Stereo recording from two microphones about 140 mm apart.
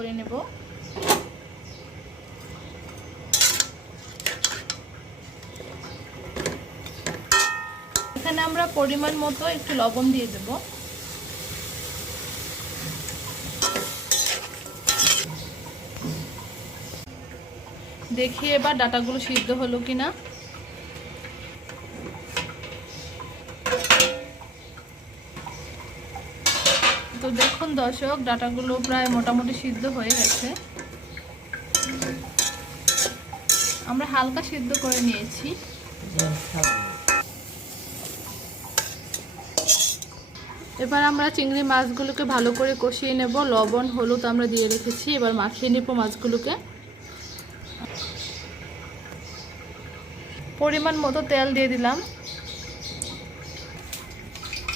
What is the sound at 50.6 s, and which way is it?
Speech, 5° right (ahead or behind).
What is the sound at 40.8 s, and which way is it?
Speech, 20° right (ahead or behind).